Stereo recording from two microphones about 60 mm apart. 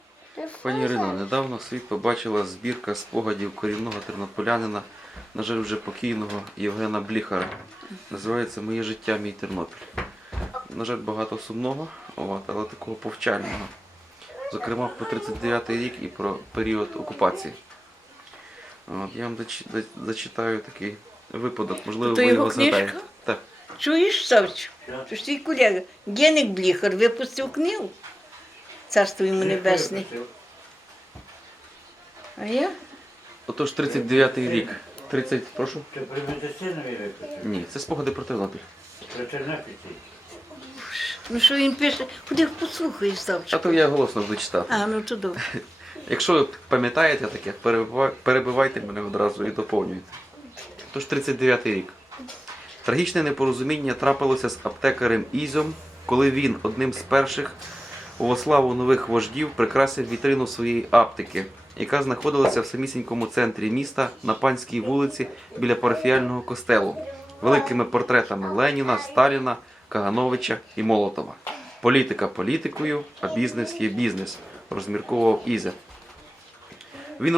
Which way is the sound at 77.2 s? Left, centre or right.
Centre.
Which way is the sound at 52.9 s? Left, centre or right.
Centre.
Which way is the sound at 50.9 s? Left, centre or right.
Centre.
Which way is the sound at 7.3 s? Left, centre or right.
Centre.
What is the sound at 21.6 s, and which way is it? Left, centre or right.
Speech, centre.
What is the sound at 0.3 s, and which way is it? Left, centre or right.
Speech, centre.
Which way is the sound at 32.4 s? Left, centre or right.
Centre.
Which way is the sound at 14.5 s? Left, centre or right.
Centre.